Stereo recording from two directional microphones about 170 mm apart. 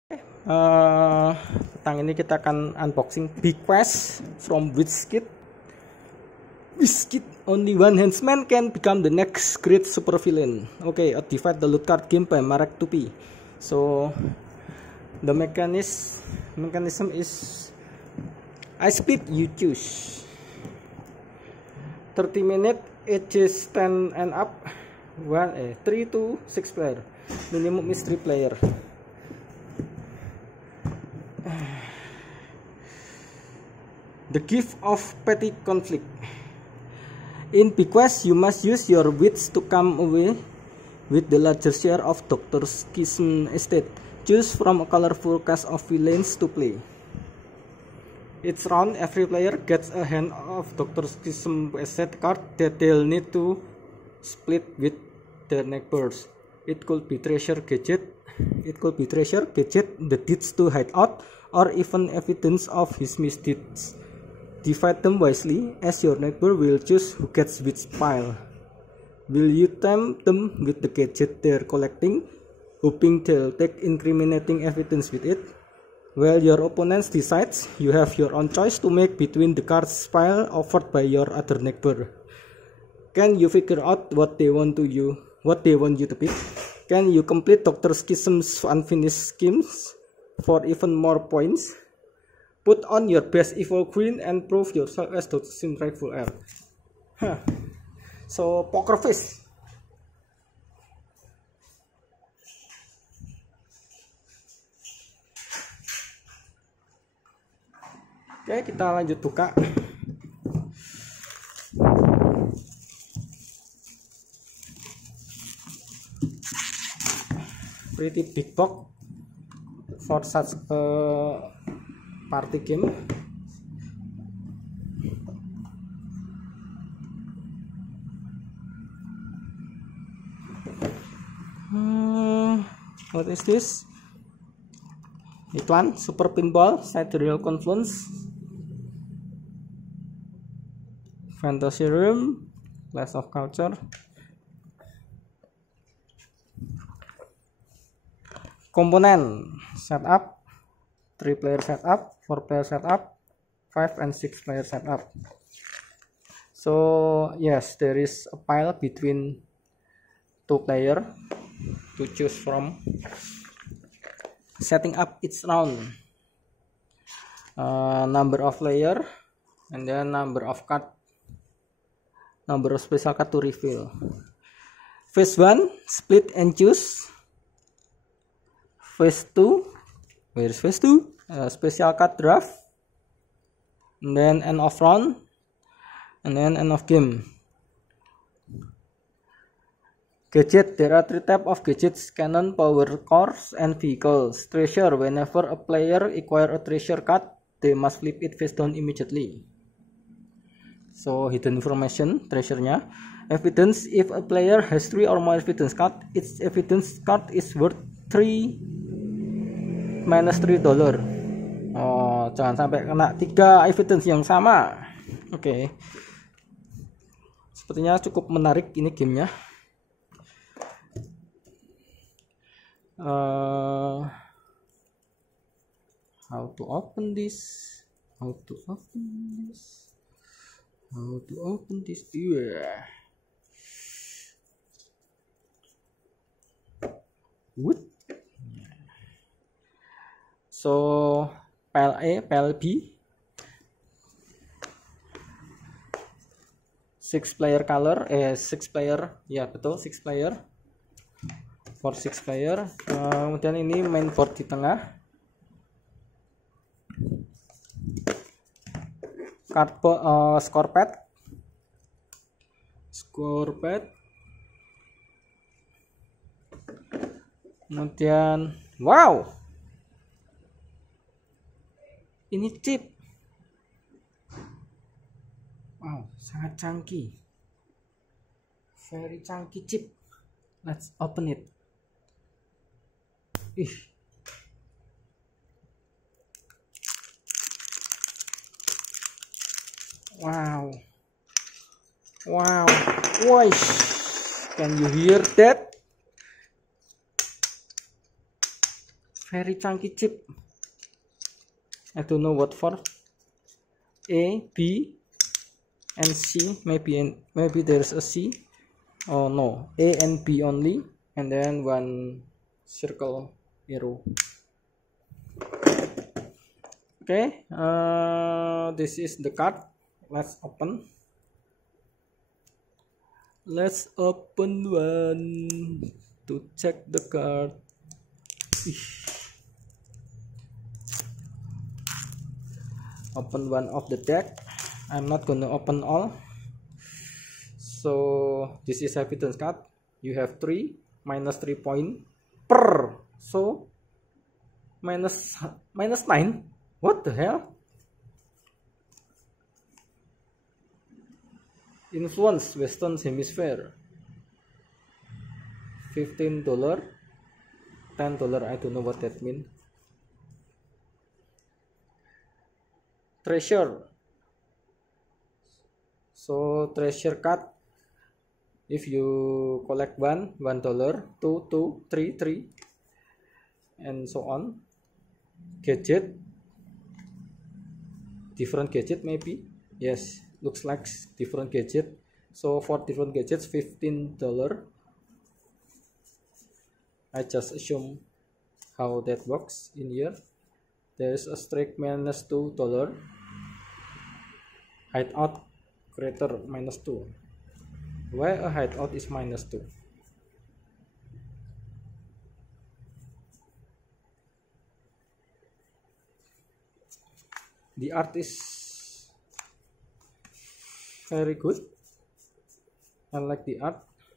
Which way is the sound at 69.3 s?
20° left (ahead or behind).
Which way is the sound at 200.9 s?
15° left (ahead or behind).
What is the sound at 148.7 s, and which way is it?
Speech, 40° left (ahead or behind).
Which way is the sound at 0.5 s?
40° left (ahead or behind).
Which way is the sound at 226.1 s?
5° left (ahead or behind).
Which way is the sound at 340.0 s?
5° right (ahead or behind).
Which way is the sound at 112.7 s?
15° left (ahead or behind).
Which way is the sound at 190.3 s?
20° left (ahead or behind).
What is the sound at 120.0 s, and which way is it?
Speech, 20° left (ahead or behind).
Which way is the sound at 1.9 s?
5° right (ahead or behind).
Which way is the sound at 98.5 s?
25° right (ahead or behind).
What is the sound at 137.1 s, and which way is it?
Speech, centre (ahead or behind).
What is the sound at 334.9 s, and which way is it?
Speech, 35° left (ahead or behind).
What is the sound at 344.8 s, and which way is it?
Speech, 10° right (ahead or behind).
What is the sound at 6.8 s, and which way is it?
Speech, 30° left (ahead or behind).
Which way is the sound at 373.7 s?
5° left (ahead or behind).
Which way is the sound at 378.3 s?
5° left (ahead or behind).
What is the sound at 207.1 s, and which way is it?
Speech, 15° left (ahead or behind).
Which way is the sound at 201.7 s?
25° left (ahead or behind).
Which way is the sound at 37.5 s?
30° left (ahead or behind).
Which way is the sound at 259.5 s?
20° left (ahead or behind).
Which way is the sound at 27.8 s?
15° left (ahead or behind).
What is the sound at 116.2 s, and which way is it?
Dog, centre (ahead or behind).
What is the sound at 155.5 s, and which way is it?
Biting, 25° right (ahead or behind).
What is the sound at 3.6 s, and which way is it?
Speech, 30° left (ahead or behind).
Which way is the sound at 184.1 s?
30° left (ahead or behind).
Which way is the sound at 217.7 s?
35° left (ahead or behind).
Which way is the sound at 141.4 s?
25° left (ahead or behind).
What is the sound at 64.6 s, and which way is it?
Speech, 20° left (ahead or behind).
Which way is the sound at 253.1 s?
10° left (ahead or behind).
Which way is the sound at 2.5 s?
15° left (ahead or behind).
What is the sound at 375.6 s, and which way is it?
Speech, 5° left (ahead or behind).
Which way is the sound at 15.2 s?
15° left (ahead or behind).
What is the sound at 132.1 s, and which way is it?
Humming, 40° left (ahead or behind).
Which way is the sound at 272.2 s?
Centre (ahead or behind).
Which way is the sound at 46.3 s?
25° left (ahead or behind).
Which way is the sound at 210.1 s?
5° left (ahead or behind).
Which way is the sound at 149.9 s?
20° left (ahead or behind).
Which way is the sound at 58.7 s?
25° left (ahead or behind).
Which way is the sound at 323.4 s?
40° right (ahead or behind).